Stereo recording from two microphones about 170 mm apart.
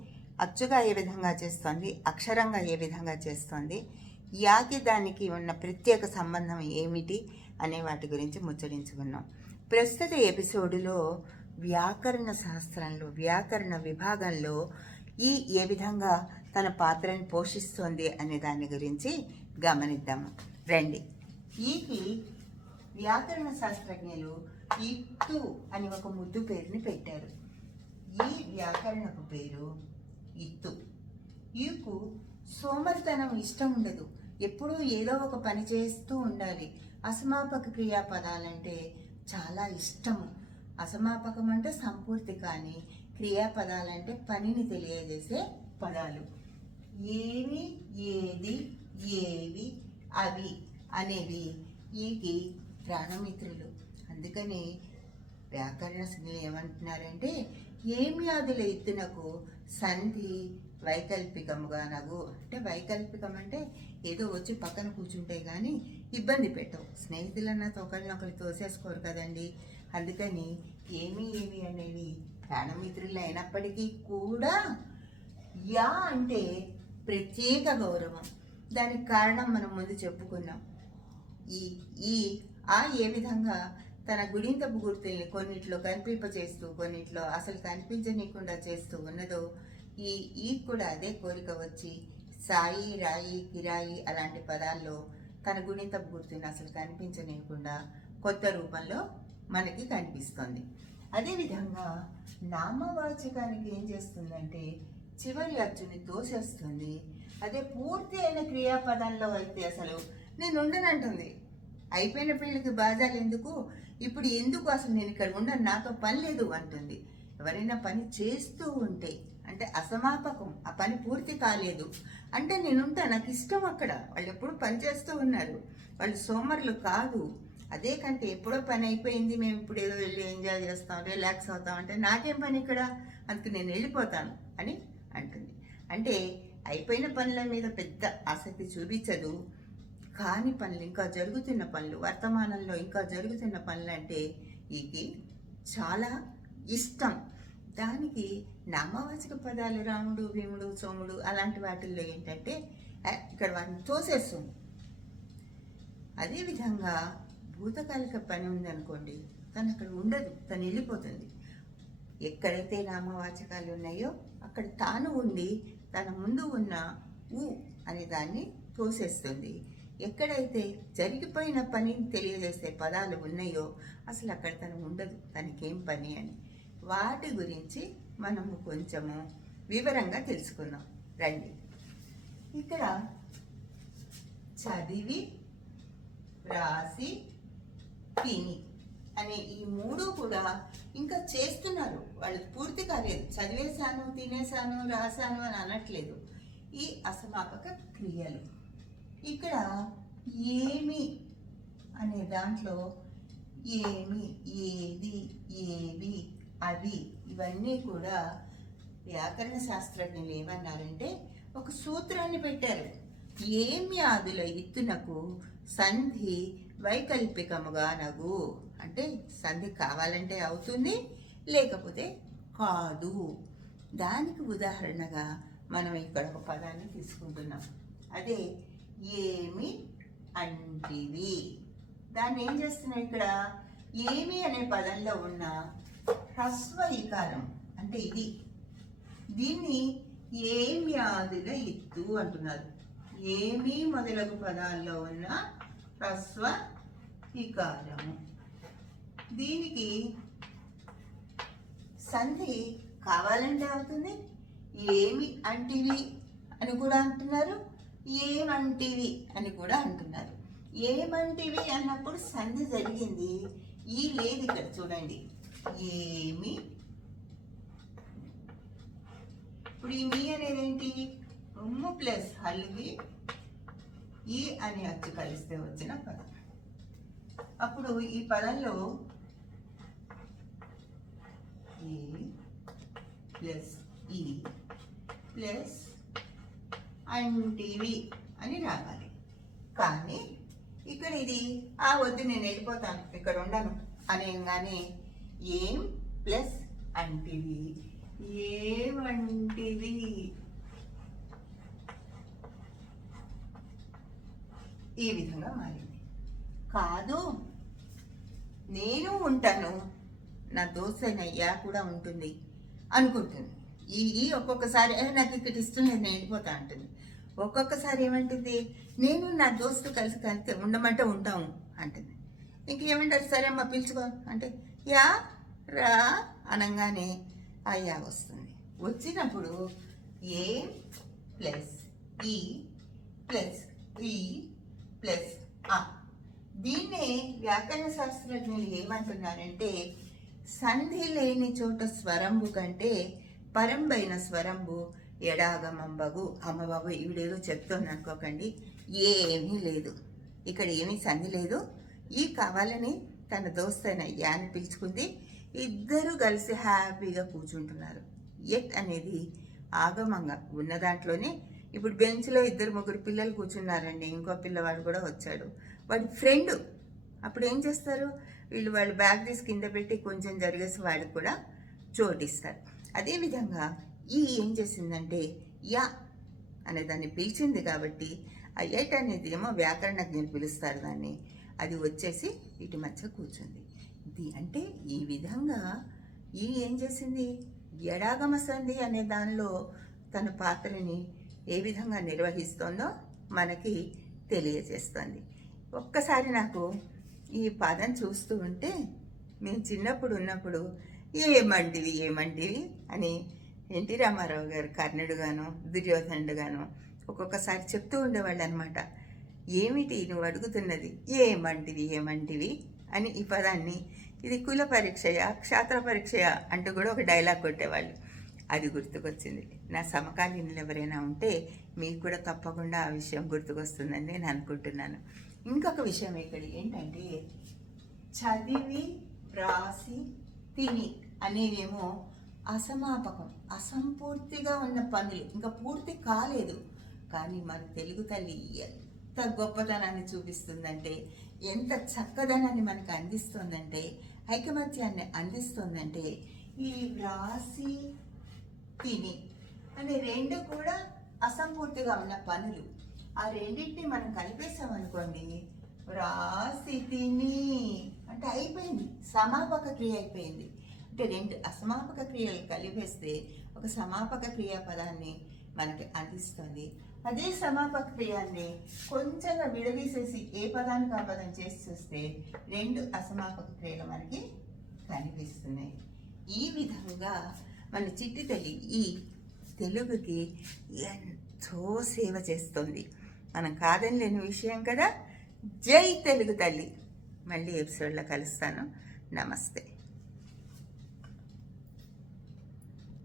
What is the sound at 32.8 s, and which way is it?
A woman's voice, 25° right (ahead or behind).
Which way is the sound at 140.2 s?
20° right (ahead or behind).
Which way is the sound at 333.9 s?
Centre (ahead or behind).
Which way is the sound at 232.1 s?
15° right (ahead or behind).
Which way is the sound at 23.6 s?
10° right (ahead or behind).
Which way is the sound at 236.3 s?
15° right (ahead or behind).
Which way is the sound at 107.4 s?
20° right (ahead or behind).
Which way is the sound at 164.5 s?
20° right (ahead or behind).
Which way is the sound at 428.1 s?
15° right (ahead or behind).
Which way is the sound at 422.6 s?
15° right (ahead or behind).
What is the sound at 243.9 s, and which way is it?
A woman's voice, 15° right (ahead or behind).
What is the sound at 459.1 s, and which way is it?
A woman's voice, 35° right (ahead or behind).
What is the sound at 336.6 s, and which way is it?
A woman's voice, 5° right (ahead or behind).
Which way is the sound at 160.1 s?
20° right (ahead or behind).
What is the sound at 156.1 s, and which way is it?
A woman's voice, 20° right (ahead or behind).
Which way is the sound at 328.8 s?
10° right (ahead or behind).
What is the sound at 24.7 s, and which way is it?
A woman's voice, centre (ahead or behind).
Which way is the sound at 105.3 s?
25° right (ahead or behind).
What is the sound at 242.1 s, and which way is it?
A woman's voice, 10° right (ahead or behind).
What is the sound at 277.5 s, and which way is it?
A woman's voice, 10° right (ahead or behind).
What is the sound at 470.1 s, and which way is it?
A woman's voice, 15° right (ahead or behind).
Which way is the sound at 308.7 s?
15° right (ahead or behind).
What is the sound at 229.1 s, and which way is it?
A woman's voice, 15° right (ahead or behind).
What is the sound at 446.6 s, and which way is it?
A woman's voice, 15° right (ahead or behind).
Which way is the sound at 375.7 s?
20° right (ahead or behind).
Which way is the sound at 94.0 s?
25° right (ahead or behind).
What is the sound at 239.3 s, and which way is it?
A woman's voice, 15° right (ahead or behind).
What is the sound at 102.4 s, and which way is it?
A woman's voice, 15° right (ahead or behind).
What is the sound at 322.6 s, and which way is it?
A woman's voice, 20° right (ahead or behind).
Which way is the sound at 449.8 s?
20° right (ahead or behind).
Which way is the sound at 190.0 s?
30° right (ahead or behind).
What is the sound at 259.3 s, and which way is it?
A woman's voice, 30° right (ahead or behind).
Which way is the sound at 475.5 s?
20° right (ahead or behind).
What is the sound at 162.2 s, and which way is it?
A woman's voice, 15° right (ahead or behind).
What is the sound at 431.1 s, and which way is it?
A woman's voice, 30° right (ahead or behind).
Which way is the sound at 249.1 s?
10° right (ahead or behind).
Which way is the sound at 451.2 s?
30° right (ahead or behind).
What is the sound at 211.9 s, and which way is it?
A woman's voice, 30° right (ahead or behind).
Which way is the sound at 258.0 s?
15° right (ahead or behind).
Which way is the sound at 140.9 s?
20° right (ahead or behind).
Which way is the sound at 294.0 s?
25° right (ahead or behind).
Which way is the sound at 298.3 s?
10° right (ahead or behind).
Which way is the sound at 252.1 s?
20° right (ahead or behind).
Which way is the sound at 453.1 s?
15° right (ahead or behind).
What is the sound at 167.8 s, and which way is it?
A woman's voice, 20° right (ahead or behind).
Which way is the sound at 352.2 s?
20° right (ahead or behind).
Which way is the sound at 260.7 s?
10° right (ahead or behind).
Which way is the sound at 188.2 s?
10° right (ahead or behind).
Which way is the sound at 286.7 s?
5° right (ahead or behind).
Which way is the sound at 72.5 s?
15° right (ahead or behind).